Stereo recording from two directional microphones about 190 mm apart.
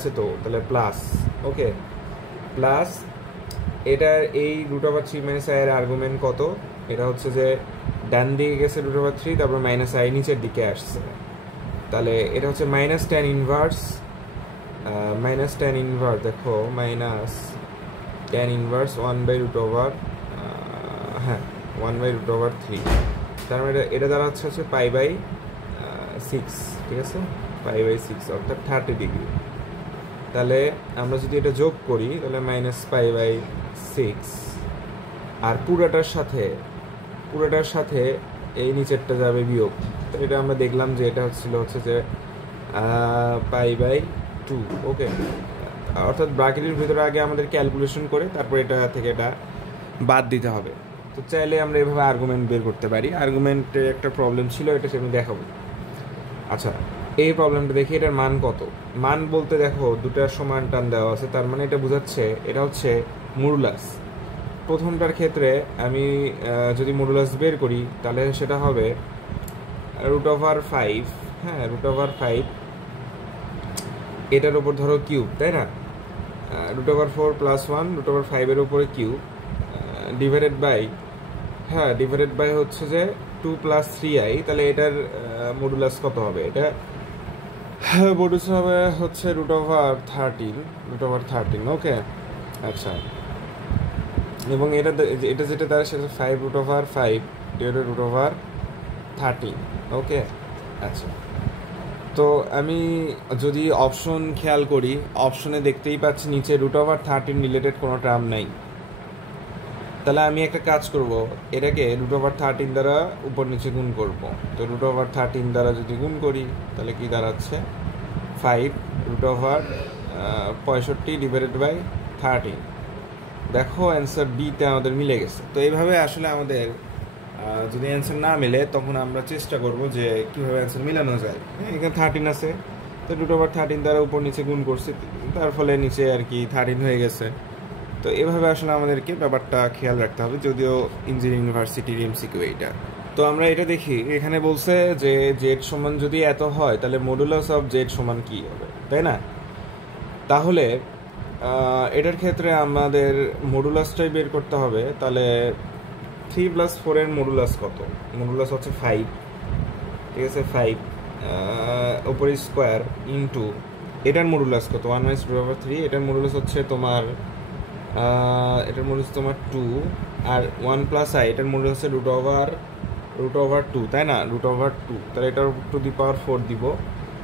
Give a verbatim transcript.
তো তাহলে প্লাস ওকে প্লাস এটার এই root over three minus I এর আর্গুমেন্ট কত, এটা হচ্ছে যে ডান দিকে গেছে রুট ওভার থ্রি, তারপর মাইনাস আই নিচের দিকে আসছে, তাহলে এটা হচ্ছে minus ten inverse minus ten inverse দেখো minus ten inverse one by root over হ্যাঁ one by root over three, তার মানে এটা দ্বারা হচ্ছে হচ্ছে পাই বাই সিক্স, ঠিক আছে পাই বাই সিক্স অর্থাৎ থার্টি ডিগ্রি। তাহলে আমরা যদি এটা যোগ করি তাহলে মাইনাস পাই বাই সিক্স, আর পুরাটার সাথে পুরাটার সাথে এই নিচেরটা যাবে বিয়োগ, তো এটা আমরা দেখলাম যে এটা হচ্ছিল হচ্ছে যে পাই বাই টু ওকে, অর্থাৎ ব্র্যাকেটের ভিতরে আগে আমাদের ক্যালকুলেশন করে তারপর এটা থেকে এটা বাদ দিতে হবে। তো চাইলে আমরা এভাবে আর্গুমেন্ট বের করতে পারি। আর্গুমেন্টে একটা প্রবলেম ছিল, এটা আমি দেখাবো। আচ্ছা এই প্রবলেমটা দেখি, এটার মান কত, মান বলতে দেখো দুটার সমান টান দেওয়া আছে, তার মানে এটা বোঝাচ্ছে এটা হচ্ছে মডুলাস। প্রথমটার ক্ষেত্রে আমি যদি মডুলাস বের করি তাহলে সেটা হবে রুট ওভার ফাইভ, হ্যাঁ রুট ওভার ফাইভ, এটার উপর ধরো কিউব, তাই না, root over four plus one root over ফাইভের উপরে কিউব ডিভাইডেড বাই হ্যাঁ ডিভাইডেড বাই হচ্ছে যে টু প্লাস থ্রি আই, তাহলে এটার মডুলাস কত হবে, এটা মডুলাস হবে হচ্ছে root over thirteen root over thirteen ওকে। আচ্ছা এবং এটা এটা যেটা তার সেটা five root over five divided root over thirteen ওকে। আচ্ছা তো আমি যদি অপশন খেয়াল করি, অপশনে দেখতেই পাচ্ছি নিচে রুট ওভার থার্টিন রিলেটেড কোনো টার্ম নাই, তাহলে আমি একটা কাজ করব, এটাকে রুট ওভার থার্টিন দ্বারা উপর নিচে গুণ করব। তো রুট ওভার থার্টিন দ্বারা যদি গুণ করি তাহলে কি দাঁড়াচ্ছে ফাইভ রুট ওভার পঁয়ষট্টি ডিভাইডেড বাই থার্টিন, দেখো অ্যান্সার ডিতে আমাদের মিলে গেছে। তো এইভাবে আসলে আমাদের যদি অ্যান্সার না মিলে তখন আমরা চেষ্টা করব যে কীভাবে অ্যান্সার মিলানো যায়। হ্যাঁ এখানে থার্টিন আছে, তো রুট ওভার থার্টিন দ্বারা উপর নিচে গুণ করছি, তার ফলে নিচে আর কি থার্টিন হয়ে গেছে। তো এভাবে আসলে আমাদেরকে ব্যাপারটা খেয়াল রাখতে হবে, যদিও ইঞ্জিনিয়ারিং ইউনিভার্সিটির এমসিকিউ এইটা। তো আমরা এটা দেখি, এখানে বলছে যে জেড সমান যদি এত হয় তাহলে মডুলাস অফ জেড সমান কী হবে, তাই না। তাহলে এটার ক্ষেত্রে আমাদের মডুলাসটাই বের করতে হবে। তাহলে থ্রি প্লাস ফোরের মডুলাস কত, মডুলাস হচ্ছে ফাইভ, ঠিক আছে ফাইভ ওপরে স্কোয়ার ইন্টু এটার মডুলাস কত one minus root over three, এটার মডুলাস হচ্ছে তোমার এটার মডুলাস তোমার two, R one plus I এটার মডুলাস হচ্ছে root over root over two, তাই না রুট ওভার টু, তাহলে এটার টু দি পাওয়ার ফোর দিব।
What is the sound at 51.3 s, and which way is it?
Speech, 20° right (ahead or behind).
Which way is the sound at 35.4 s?
25° right (ahead or behind).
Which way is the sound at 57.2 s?
25° right (ahead or behind).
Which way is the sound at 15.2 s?
25° right (ahead or behind).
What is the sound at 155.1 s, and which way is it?
Speech, 30° right (ahead or behind).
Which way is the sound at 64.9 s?
25° right (ahead or behind).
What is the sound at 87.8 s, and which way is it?
Speech, 40° right (ahead or behind).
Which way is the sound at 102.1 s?
25° right (ahead or behind).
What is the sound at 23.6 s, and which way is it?
Speech, 25° right (ahead or behind).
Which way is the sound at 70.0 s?
30° right (ahead or behind).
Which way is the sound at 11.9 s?
25° right (ahead or behind).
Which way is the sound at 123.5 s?
30° right (ahead or behind).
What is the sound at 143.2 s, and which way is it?
Speech, 35° right (ahead or behind).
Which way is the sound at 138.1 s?
30° right (ahead or behind).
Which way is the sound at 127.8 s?
45° right (ahead or behind).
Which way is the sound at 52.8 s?
55° right (ahead or behind).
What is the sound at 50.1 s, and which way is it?
A man's voice, 55° right (ahead or behind).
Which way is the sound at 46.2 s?
20° right (ahead or behind).